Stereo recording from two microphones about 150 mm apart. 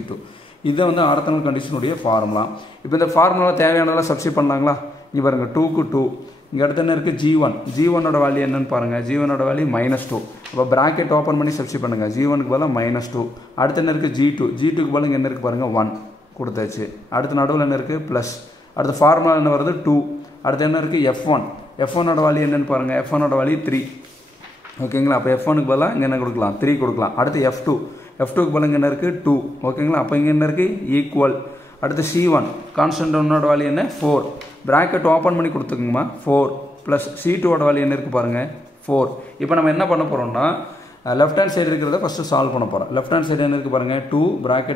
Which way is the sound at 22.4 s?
15° left (ahead or behind).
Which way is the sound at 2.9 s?
20° left (ahead or behind).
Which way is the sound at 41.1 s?
25° left (ahead or behind).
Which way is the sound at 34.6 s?
15° left (ahead or behind).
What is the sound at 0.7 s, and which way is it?
A man's voice, 35° left (ahead or behind).